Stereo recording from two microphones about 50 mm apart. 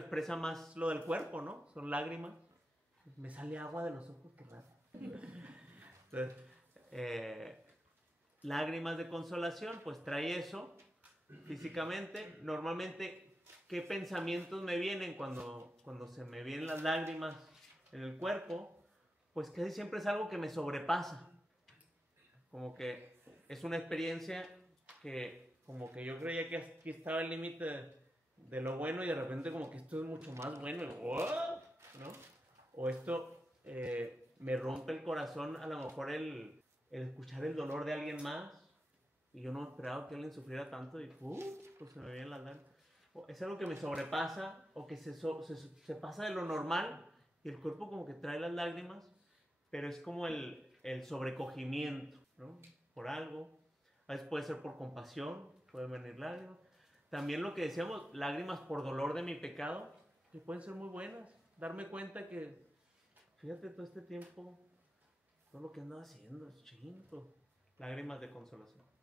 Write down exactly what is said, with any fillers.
expresa más lo del cuerpo, ¿no? Son lágrimas. Me sale agua de los ojos, qué raro. Entonces, eh, lágrimas de consolación, pues trae eso físicamente. Normalmente, ¿qué pensamientos me vienen cuando, cuando se me vienen las lágrimas en el cuerpo? Pues casi siempre es algo que me sobrepasa. Como que es una experiencia que como que yo creía que aquí estaba el límite de, de lo bueno y de repente como que esto es mucho más bueno, ¿no? O esto eh, me rompe el corazón, a lo mejor el, el escuchar el dolor de alguien más y yo no esperaba que alguien sufriera tanto y uh, pues se me vienen las lágrimas. Es algo que me sobrepasa o que se, so, se, se pasa de lo normal y el cuerpo como que trae las lágrimas, pero es como el, el sobrecogimiento, ¿no? Por algo. A veces puede ser por compasión, pueden venir lágrimas. También lo que decíamos, lágrimas por dolor de mi pecado, que pueden ser muy buenas. Darme cuenta que, fíjate, todo este tiempo, todo lo que ando haciendo es chingo. Lágrimas de consolación.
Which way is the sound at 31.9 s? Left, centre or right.
Right.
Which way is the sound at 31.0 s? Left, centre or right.
Right.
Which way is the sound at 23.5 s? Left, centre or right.
Centre.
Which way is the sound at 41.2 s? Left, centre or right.
Right.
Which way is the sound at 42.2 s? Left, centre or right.
Centre.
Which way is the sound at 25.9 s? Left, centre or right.
Right.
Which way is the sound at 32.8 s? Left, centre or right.
Right.